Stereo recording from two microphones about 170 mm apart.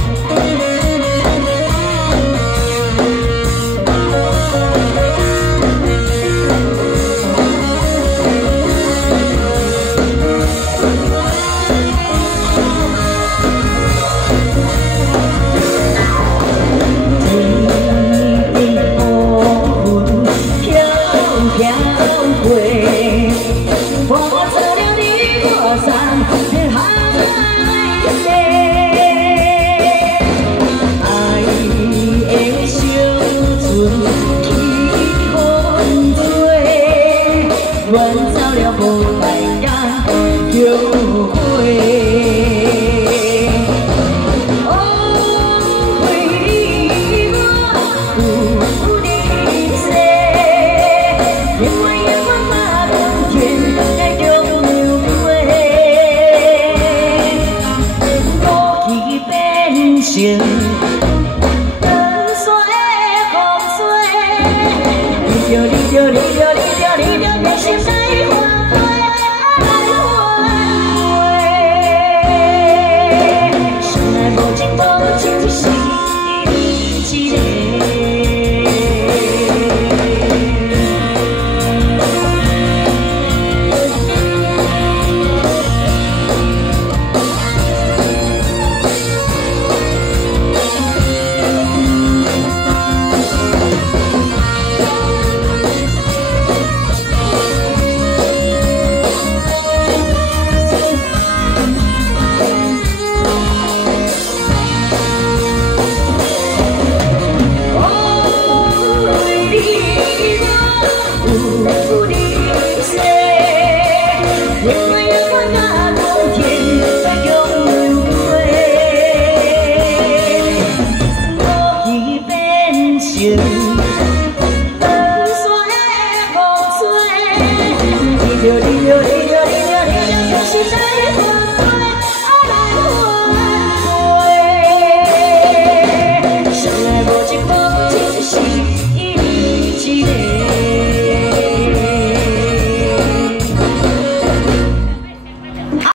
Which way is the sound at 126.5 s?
35° right (ahead or behind).